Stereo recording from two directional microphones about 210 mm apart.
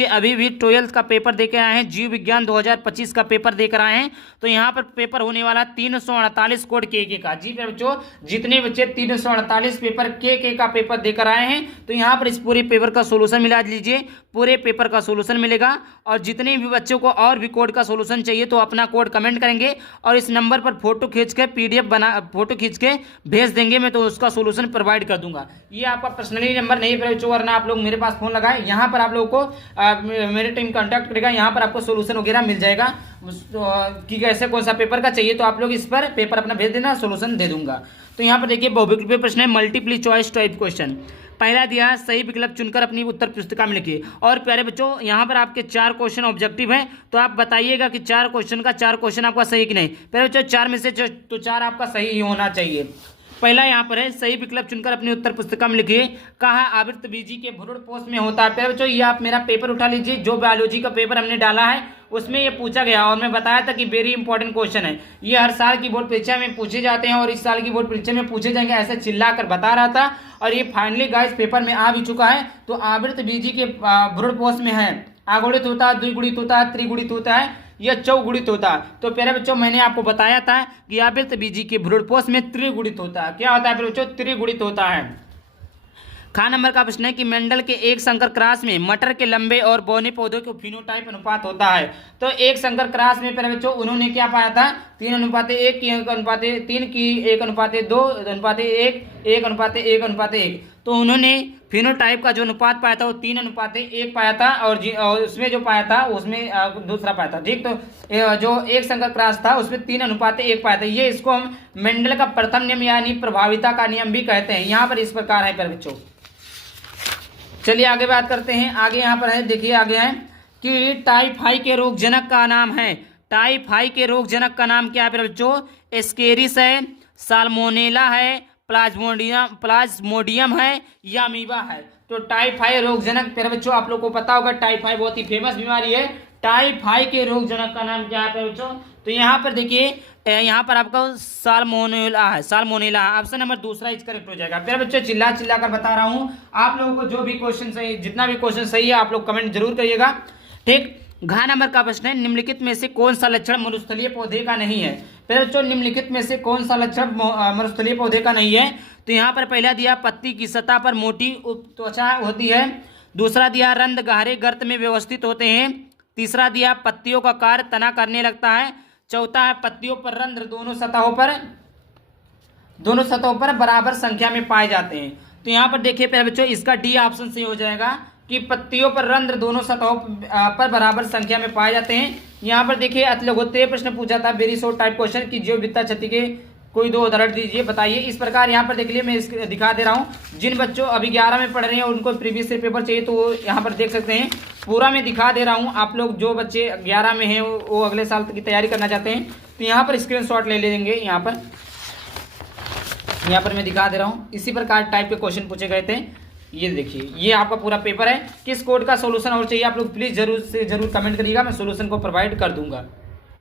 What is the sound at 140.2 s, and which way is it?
Speech, 50° left (ahead or behind).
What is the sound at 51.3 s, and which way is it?
Speech, 20° left (ahead or behind).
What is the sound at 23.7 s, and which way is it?
Speech, 55° left (ahead or behind).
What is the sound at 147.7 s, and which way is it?
Speech, 5° left (ahead or behind).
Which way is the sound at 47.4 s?
45° left (ahead or behind).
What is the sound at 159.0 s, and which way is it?
Speech, 45° left (ahead or behind).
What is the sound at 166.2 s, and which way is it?
A woman's voice, 50° left (ahead or behind).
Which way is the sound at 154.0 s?
15° left (ahead or behind).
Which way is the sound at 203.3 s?
10° left (ahead or behind).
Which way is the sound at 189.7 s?
10° left (ahead or behind).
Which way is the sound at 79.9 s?
35° left (ahead or behind).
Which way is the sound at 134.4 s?
20° right (ahead or behind).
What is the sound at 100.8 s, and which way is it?
Speech, 30° left (ahead or behind).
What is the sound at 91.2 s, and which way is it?
Speech, 10° left (ahead or behind).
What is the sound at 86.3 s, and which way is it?
Speech, 50° left (ahead or behind).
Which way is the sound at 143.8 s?
20° left (ahead or behind).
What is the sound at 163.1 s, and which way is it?
Speech, 45° left (ahead or behind).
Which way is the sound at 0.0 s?
50° left (ahead or behind).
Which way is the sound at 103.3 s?
20° left (ahead or behind).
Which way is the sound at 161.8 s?
20° left (ahead or behind).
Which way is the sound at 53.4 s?
35° left (ahead or behind).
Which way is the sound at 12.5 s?
45° left (ahead or behind).